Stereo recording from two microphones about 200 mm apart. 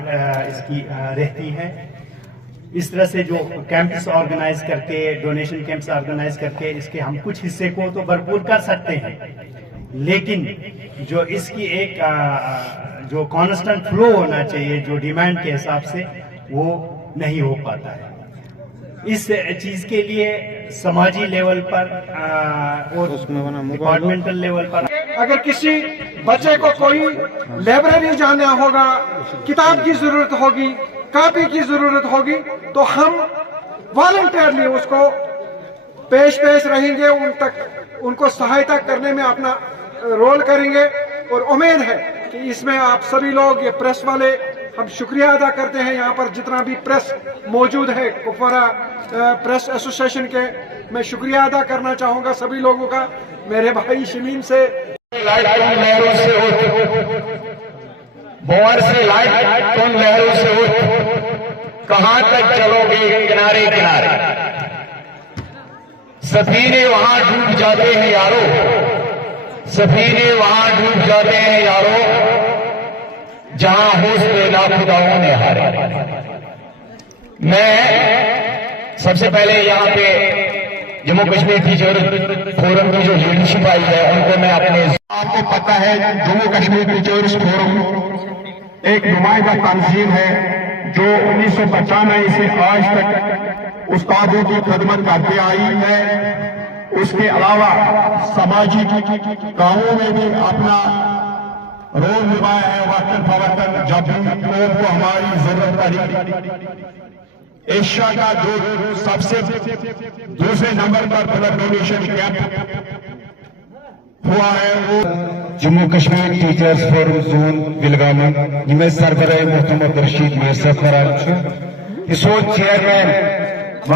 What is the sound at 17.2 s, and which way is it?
Music, centre (ahead or behind).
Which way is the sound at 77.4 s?
55° right (ahead or behind).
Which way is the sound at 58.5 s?
60° right (ahead or behind).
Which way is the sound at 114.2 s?
70° right (ahead or behind).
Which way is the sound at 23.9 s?
50° right (ahead or behind).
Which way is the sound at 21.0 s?
50° right (ahead or behind).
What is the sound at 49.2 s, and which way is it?
Speech, centre (ahead or behind).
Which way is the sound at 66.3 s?
55° right (ahead or behind).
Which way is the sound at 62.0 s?
55° right (ahead or behind).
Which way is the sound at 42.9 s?
55° right (ahead or behind).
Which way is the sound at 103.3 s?
70° right (ahead or behind).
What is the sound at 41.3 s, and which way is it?
A man's voice, 60° right (ahead or behind).